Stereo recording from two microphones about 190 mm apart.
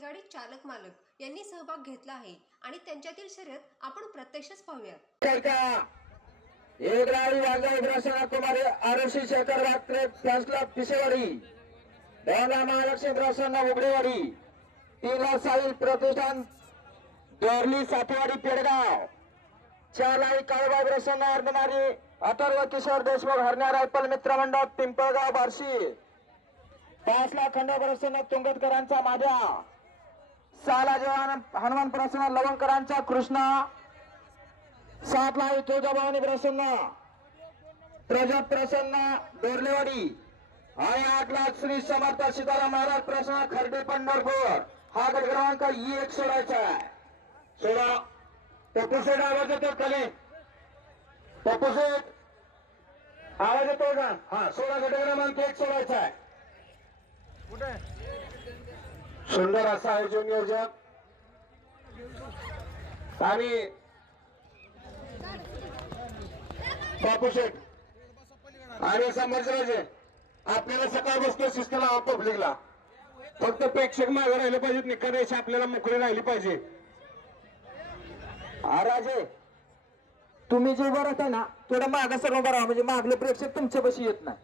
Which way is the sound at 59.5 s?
5° right (ahead or behind).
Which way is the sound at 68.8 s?
60° left (ahead or behind).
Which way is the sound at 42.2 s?
55° right (ahead or behind).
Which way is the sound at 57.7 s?
45° left (ahead or behind).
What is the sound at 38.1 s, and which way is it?
A man's voice, 55° right (ahead or behind).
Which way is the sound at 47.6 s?
35° right (ahead or behind).